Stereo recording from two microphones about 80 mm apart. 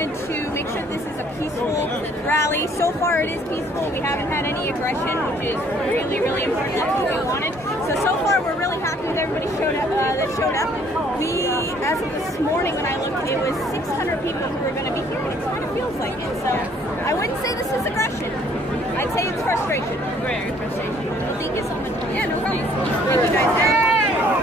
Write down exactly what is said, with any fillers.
To make sure this is a peaceful rally. So far it is peaceful. We haven't had any aggression, which is really, really important. That's what we wanted. So, so far we're really happy with everybody showed up, uh, that showed up. We, as of this morning when I looked, it was six hundred people who were going to be here, and it kind of feels like it. So I wouldn't say this is aggression. I'd say it's frustration. Very frustration. Thank you so much. Yeah, no problem. Thank you guys.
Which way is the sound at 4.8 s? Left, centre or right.
Left.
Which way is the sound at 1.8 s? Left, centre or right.
Left.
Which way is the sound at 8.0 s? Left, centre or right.
Left.